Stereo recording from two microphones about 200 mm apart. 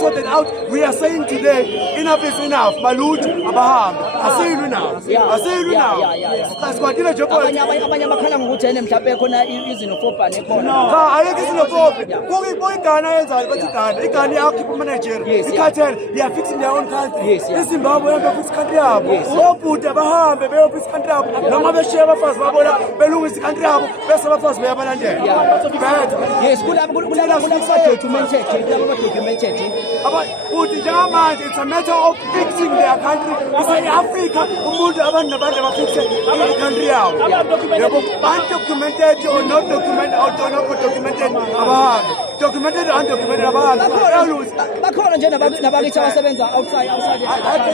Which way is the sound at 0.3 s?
5° right (ahead or behind).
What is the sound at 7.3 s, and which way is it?
A man's voice, 60° left (ahead or behind).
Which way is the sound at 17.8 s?
10° right (ahead or behind).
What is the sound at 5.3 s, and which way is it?
Speech, centre (ahead or behind).